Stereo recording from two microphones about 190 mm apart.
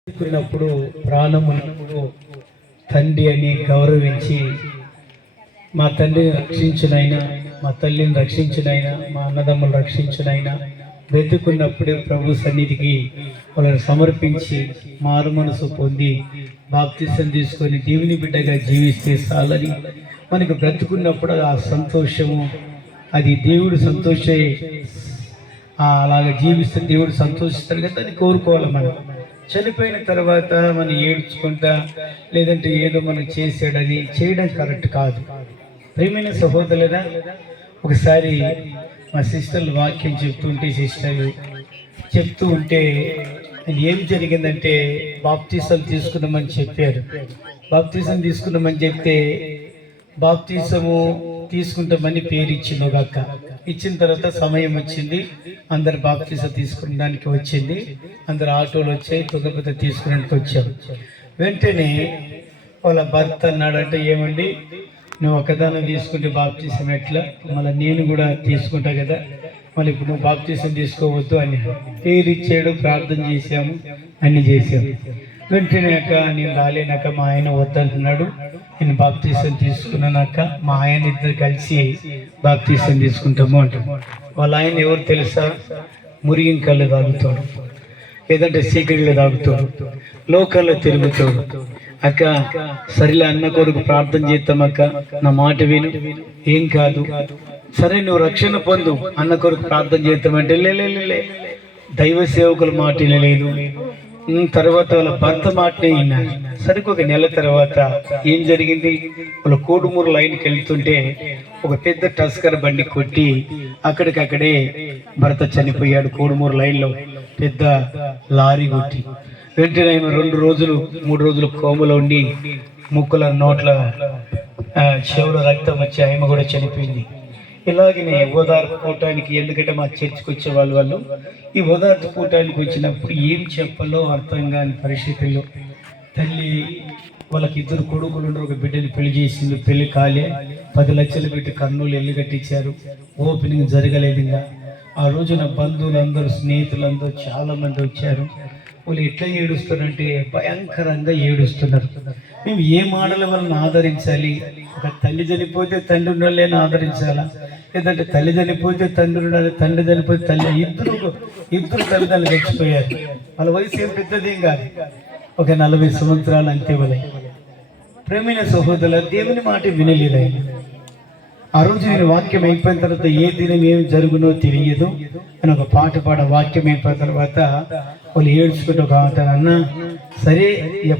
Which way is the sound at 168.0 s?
50° left (ahead or behind).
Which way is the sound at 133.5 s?
55° left (ahead or behind).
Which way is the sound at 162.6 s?
50° left (ahead or behind).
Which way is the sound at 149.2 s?
50° left (ahead or behind).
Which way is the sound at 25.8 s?
50° left (ahead or behind).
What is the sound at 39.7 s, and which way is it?
A man's voice, 55° left (ahead or behind).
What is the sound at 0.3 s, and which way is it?
A man's voice, 45° left (ahead or behind).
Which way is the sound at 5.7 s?
50° left (ahead or behind).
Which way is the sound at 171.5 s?
55° left (ahead or behind).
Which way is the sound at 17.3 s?
40° left (ahead or behind).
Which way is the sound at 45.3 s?
55° left (ahead or behind).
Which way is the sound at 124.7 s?
10° left (ahead or behind).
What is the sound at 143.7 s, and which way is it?
A man's voice, 40° left (ahead or behind).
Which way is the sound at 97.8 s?
15° left (ahead or behind).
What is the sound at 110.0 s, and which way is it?
A man's voice, 10° left (ahead or behind).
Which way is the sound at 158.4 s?
50° left (ahead or behind).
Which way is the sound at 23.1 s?
50° left (ahead or behind).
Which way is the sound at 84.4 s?
20° left (ahead or behind).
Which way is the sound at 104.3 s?
15° left (ahead or behind).